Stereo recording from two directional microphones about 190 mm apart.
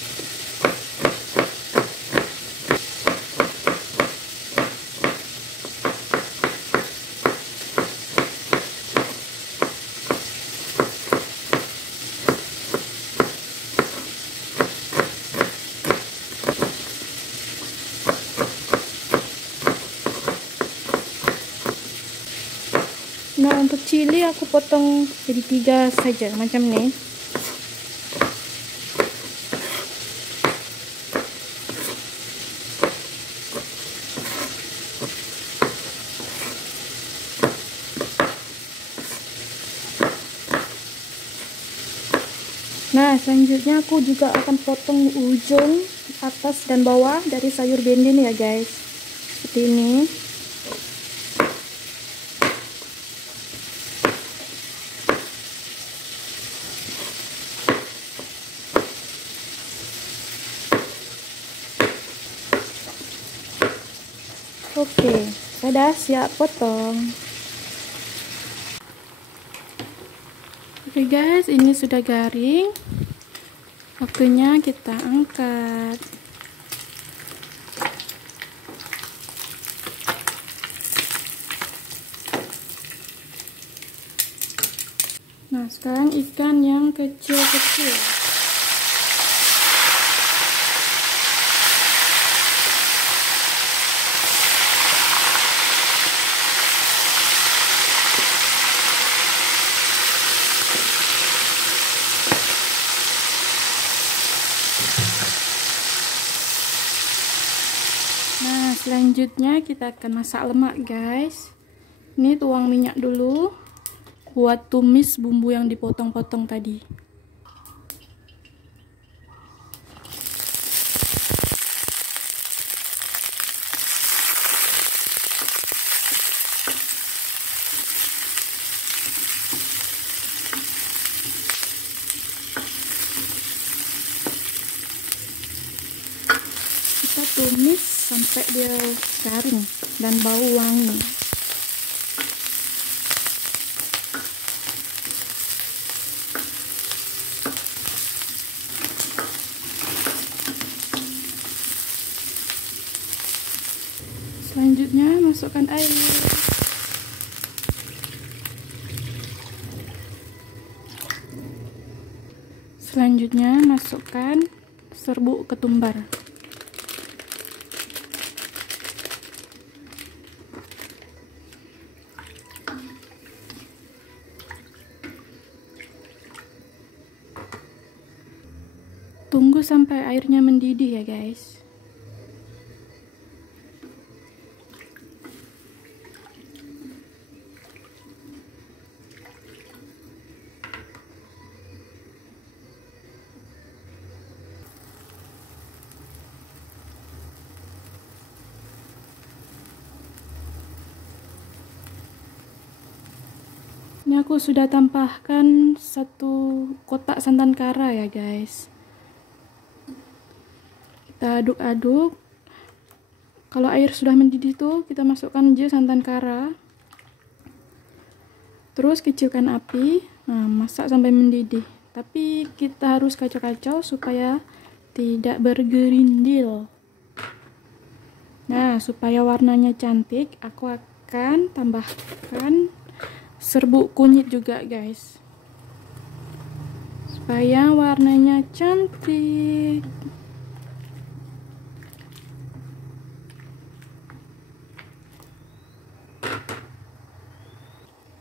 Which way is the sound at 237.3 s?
45° left (ahead or behind).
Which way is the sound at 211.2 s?
45° left (ahead or behind).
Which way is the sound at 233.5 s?
55° left (ahead or behind).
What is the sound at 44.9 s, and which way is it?
Frying, 25° left (ahead or behind).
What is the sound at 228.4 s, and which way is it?
Speech, 40° left (ahead or behind).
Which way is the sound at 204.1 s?
30° left (ahead or behind).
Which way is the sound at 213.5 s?
40° left (ahead or behind).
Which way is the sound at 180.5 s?
45° left (ahead or behind).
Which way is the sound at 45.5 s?
20° left (ahead or behind).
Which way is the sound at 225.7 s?
40° left (ahead or behind).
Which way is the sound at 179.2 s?
50° left (ahead or behind).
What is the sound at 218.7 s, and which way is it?
Speech, 40° left (ahead or behind).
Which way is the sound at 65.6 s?
10° left (ahead or behind).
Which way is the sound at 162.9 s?
45° left (ahead or behind).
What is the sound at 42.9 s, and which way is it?
Frying, 10° left (ahead or behind).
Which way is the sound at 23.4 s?
Centre (ahead or behind).